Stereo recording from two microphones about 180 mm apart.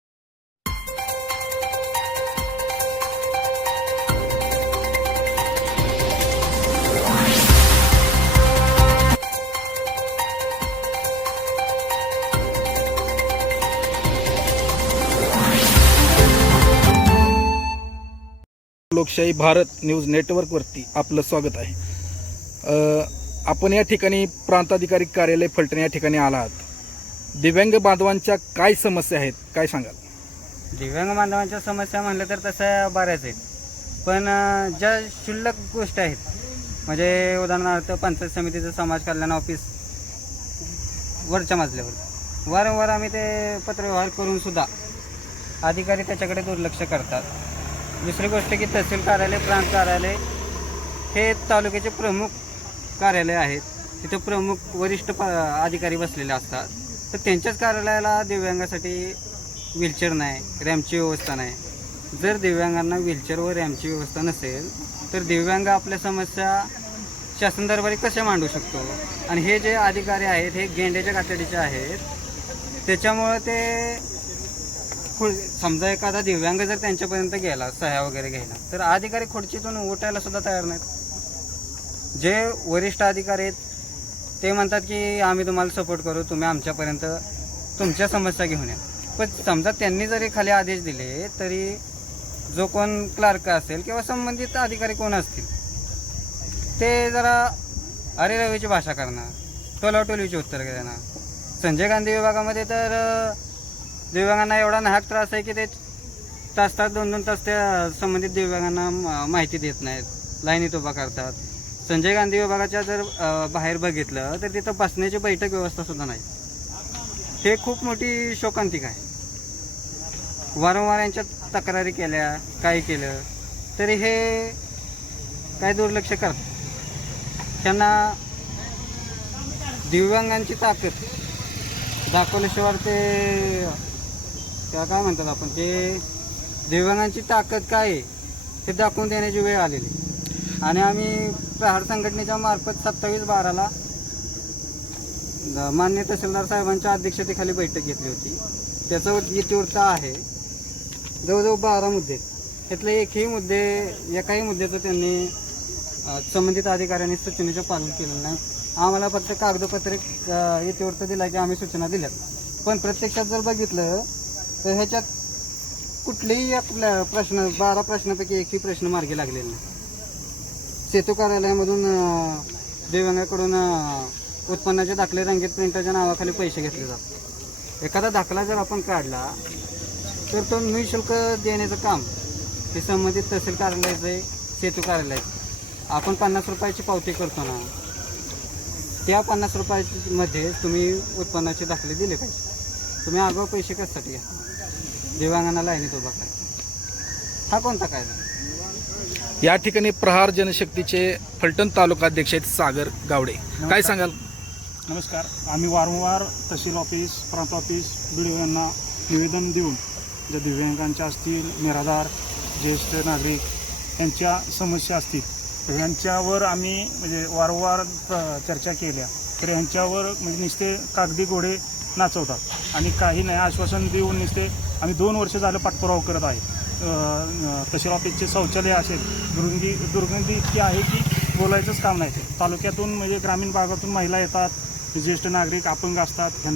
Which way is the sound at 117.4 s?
5° left (ahead or behind).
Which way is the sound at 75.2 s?
Centre (ahead or behind).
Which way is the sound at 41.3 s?
5° left (ahead or behind).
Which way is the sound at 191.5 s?
30° left (ahead or behind).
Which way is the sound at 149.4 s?
15° left (ahead or behind).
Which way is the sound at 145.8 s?
15° left (ahead or behind).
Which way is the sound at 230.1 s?
30° left (ahead or behind).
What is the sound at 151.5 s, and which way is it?
Speech, 10° left (ahead or behind).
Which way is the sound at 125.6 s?
5° left (ahead or behind).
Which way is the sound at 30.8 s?
5° right (ahead or behind).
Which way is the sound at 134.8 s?
30° left (ahead or behind).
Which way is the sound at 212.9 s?
30° left (ahead or behind).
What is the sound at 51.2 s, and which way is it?
Speech, 5° left (ahead or behind).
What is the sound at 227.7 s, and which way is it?
Speech, 45° left (ahead or behind).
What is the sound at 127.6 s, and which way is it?
Speech, 5° left (ahead or behind).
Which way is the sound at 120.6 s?
5° left (ahead or behind).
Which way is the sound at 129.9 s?
30° left (ahead or behind).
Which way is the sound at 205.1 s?
35° left (ahead or behind).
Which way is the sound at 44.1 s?
25° left (ahead or behind).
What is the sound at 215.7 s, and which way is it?
Speech, 20° left (ahead or behind).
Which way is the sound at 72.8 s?
5° left (ahead or behind).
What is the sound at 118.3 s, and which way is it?
Speech, 5° left (ahead or behind).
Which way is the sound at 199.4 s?
15° left (ahead or behind).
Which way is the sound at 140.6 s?
25° left (ahead or behind).